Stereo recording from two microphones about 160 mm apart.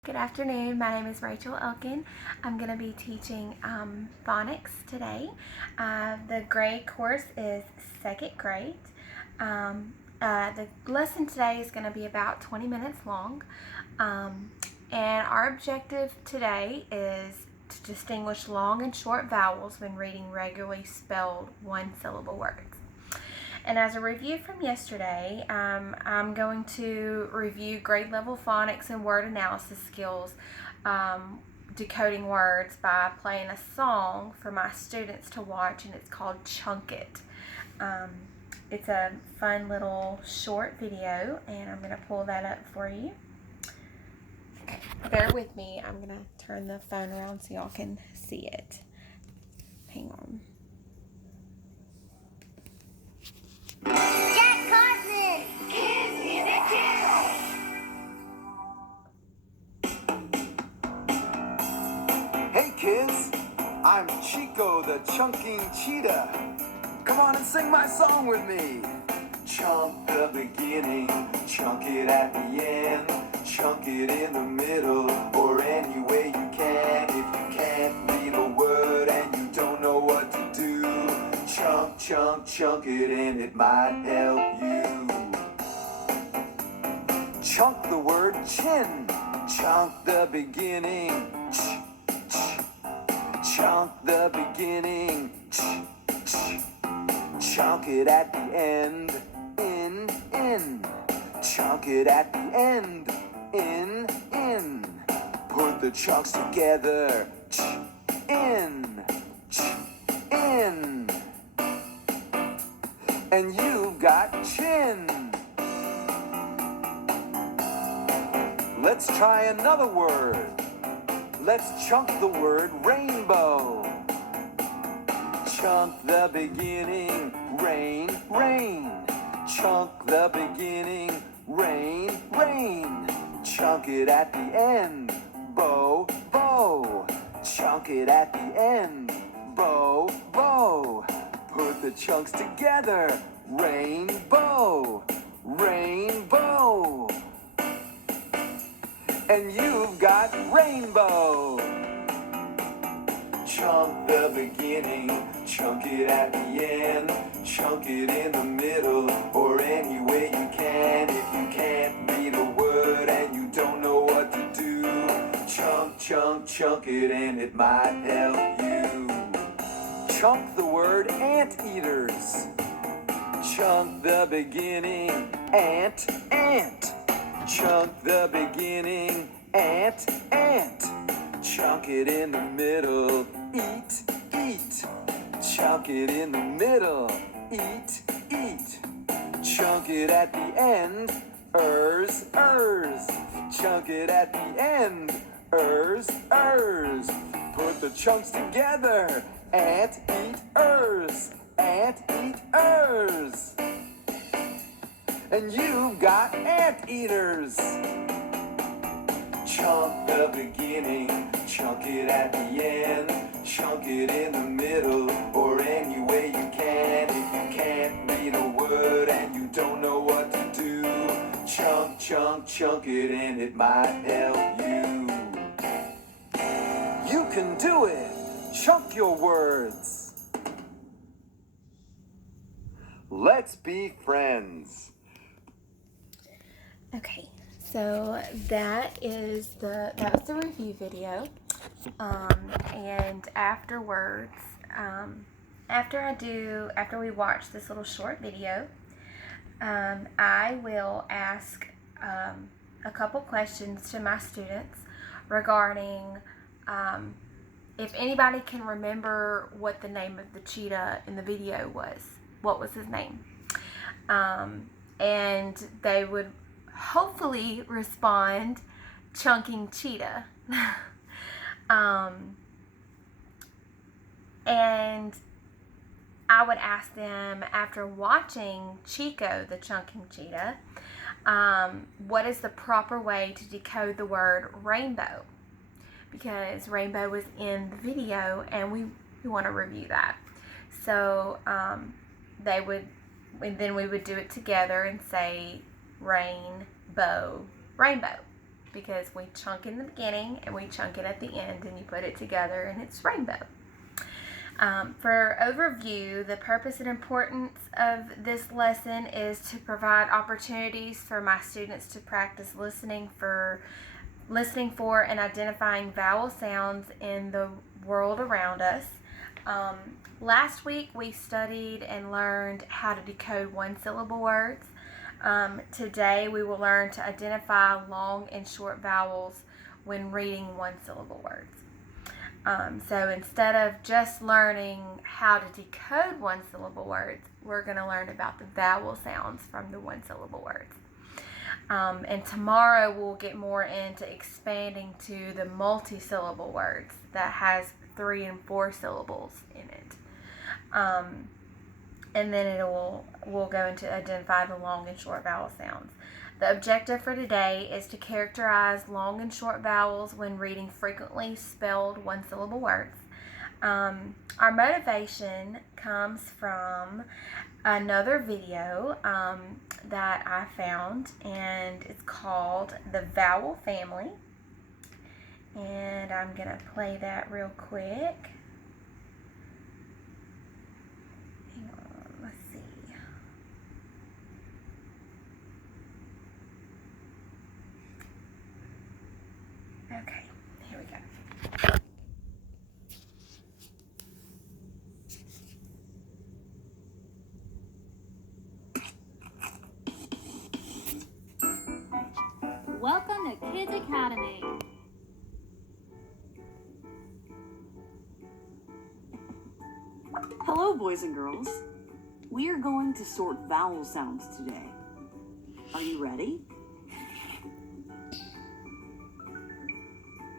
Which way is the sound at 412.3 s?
35° right (ahead or behind).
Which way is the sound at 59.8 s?
50° right (ahead or behind).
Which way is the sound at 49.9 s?
10° left (ahead or behind).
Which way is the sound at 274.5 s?
10° left (ahead or behind).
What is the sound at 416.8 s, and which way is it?
Music, 35° right (ahead or behind).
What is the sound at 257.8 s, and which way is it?
A woman's voice, 5° left (ahead or behind).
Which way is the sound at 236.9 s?
15° left (ahead or behind).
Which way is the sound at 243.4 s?
15° left (ahead or behind).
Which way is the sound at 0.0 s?
10° left (ahead or behind).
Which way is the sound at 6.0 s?
10° left (ahead or behind).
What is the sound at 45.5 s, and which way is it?
A woman's voice, 25° left (ahead or behind).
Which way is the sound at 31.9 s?
5° left (ahead or behind).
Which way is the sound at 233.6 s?
65° right (ahead or behind).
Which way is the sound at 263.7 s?
10° left (ahead or behind).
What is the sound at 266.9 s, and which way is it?
A woman's voice, 20° left (ahead or behind).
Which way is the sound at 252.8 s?
Centre (ahead or behind).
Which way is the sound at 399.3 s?
45° right (ahead or behind).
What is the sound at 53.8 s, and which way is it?
Music, 90° right.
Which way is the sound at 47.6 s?
15° left (ahead or behind).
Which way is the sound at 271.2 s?
10° left (ahead or behind).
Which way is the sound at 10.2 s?
10° left (ahead or behind).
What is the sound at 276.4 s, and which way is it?
Speech, 10° left (ahead or behind).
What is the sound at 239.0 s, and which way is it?
A woman's voice, 25° left (ahead or behind).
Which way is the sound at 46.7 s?
25° left (ahead or behind).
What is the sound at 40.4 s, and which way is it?
A woman's voice, 5° left (ahead or behind).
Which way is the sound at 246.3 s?
Centre (ahead or behind).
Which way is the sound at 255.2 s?
Centre (ahead or behind).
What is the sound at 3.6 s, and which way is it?
A woman's voice, 10° left (ahead or behind).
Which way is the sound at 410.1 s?
35° right (ahead or behind).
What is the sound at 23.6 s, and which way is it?
A woman's voice, 15° left (ahead or behind).